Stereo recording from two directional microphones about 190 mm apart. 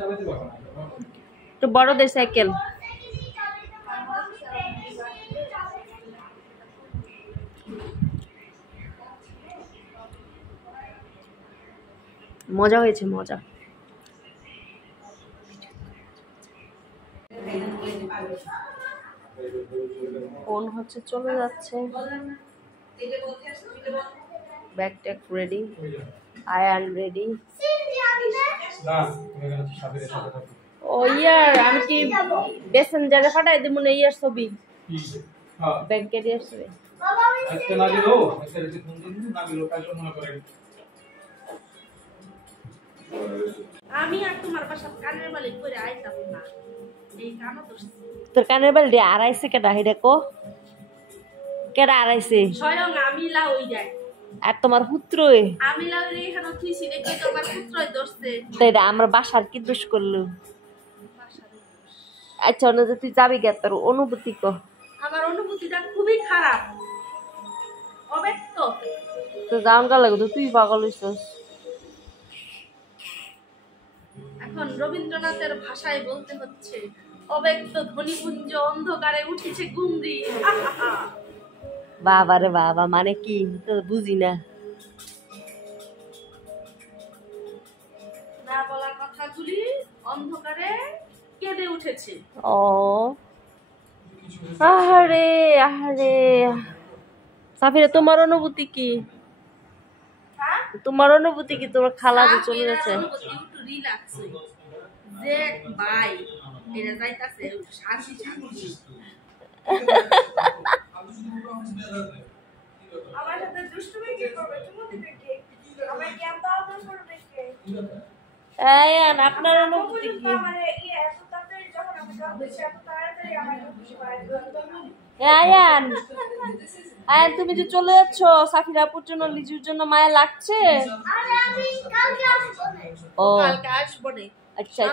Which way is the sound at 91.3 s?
15° right (ahead or behind).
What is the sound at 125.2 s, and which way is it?
A woman's voice, 25° right (ahead or behind).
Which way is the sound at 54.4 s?
35° right (ahead or behind).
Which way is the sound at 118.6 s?
20° right (ahead or behind).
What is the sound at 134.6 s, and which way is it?
A woman's voice, 25° right (ahead or behind).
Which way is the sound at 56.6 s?
Centre (ahead or behind).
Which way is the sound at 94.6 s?
10° right (ahead or behind).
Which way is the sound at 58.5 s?
30° right (ahead or behind).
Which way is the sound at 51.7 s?
35° right (ahead or behind).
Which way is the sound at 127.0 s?
20° right (ahead or behind).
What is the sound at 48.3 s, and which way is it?
A woman's voice, 30° right (ahead or behind).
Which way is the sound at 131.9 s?
10° left (ahead or behind).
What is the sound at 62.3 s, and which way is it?
A woman's voice, 25° right (ahead or behind).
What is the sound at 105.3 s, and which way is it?
Speech, 50° right (ahead or behind).